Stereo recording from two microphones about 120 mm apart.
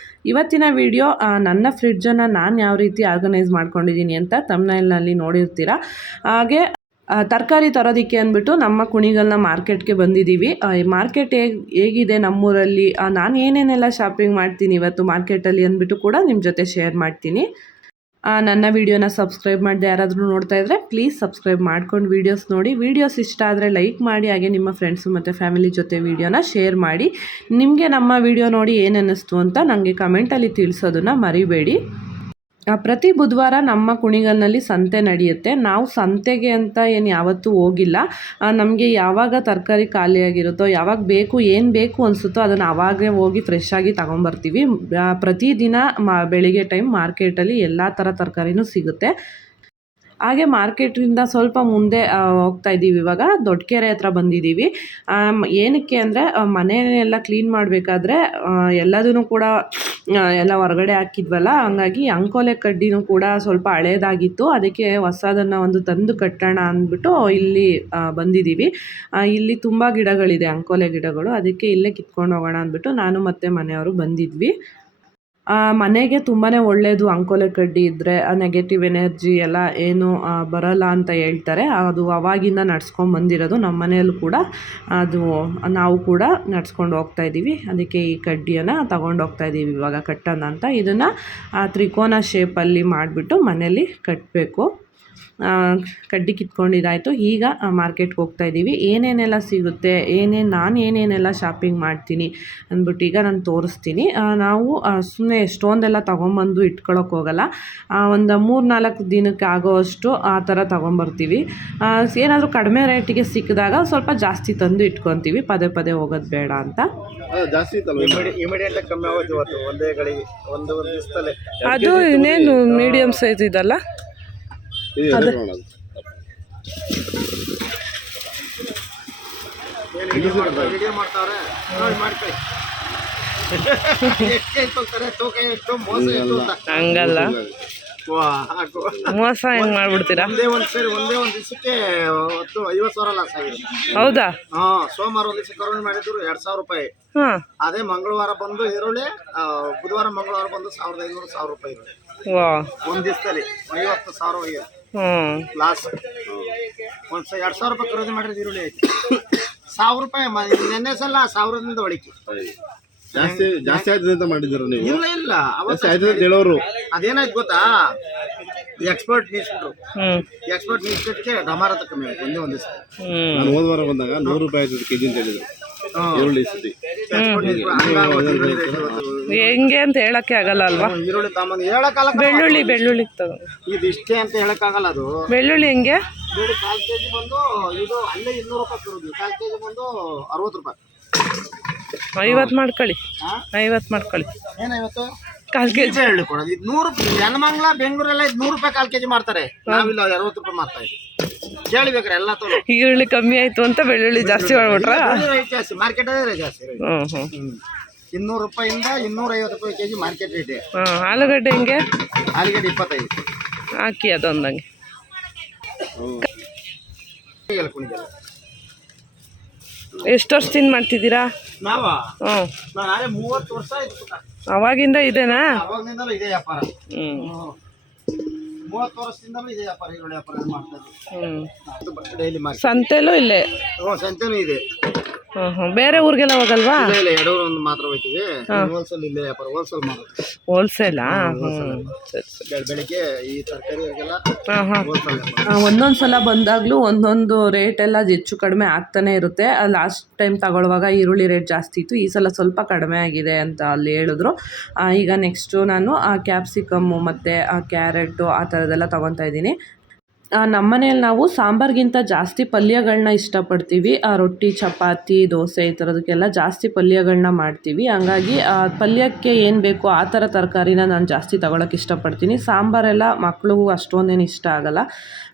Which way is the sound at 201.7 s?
5° left (ahead or behind).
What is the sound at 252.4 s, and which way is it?
A woman's voice, 35° right (ahead or behind).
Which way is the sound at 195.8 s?
5° left (ahead or behind).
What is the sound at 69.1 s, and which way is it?
Speech, 25° right (ahead or behind).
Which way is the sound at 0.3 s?
35° right (ahead or behind).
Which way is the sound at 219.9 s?
15° left (ahead or behind).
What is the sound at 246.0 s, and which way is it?
Speech, 35° right (ahead or behind).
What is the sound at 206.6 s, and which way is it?
Speech, 20° left (ahead or behind).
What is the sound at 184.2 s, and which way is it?
Speech, 40° left (ahead or behind).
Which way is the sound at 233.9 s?
20° left (ahead or behind).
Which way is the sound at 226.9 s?
40° left (ahead or behind).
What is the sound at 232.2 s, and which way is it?
A man's voice, 25° left (ahead or behind).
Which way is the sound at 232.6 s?
40° left (ahead or behind).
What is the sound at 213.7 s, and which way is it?
Speech, 10° left (ahead or behind).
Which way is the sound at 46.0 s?
25° right (ahead or behind).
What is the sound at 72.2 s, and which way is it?
Speech, 20° right (ahead or behind).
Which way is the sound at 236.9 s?
5° left (ahead or behind).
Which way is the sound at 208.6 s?
15° left (ahead or behind).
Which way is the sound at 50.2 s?
30° right (ahead or behind).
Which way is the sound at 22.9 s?
25° right (ahead or behind).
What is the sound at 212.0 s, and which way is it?
Speech, 25° left (ahead or behind).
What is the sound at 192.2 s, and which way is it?
Speech, 10° left (ahead or behind).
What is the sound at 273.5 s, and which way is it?
A woman's voice, 45° right (ahead or behind).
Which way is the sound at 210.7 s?
5° left (ahead or behind).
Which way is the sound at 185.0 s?
25° left (ahead or behind).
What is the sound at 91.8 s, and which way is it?
Speech, 25° right (ahead or behind).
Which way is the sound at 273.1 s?
30° right (ahead or behind).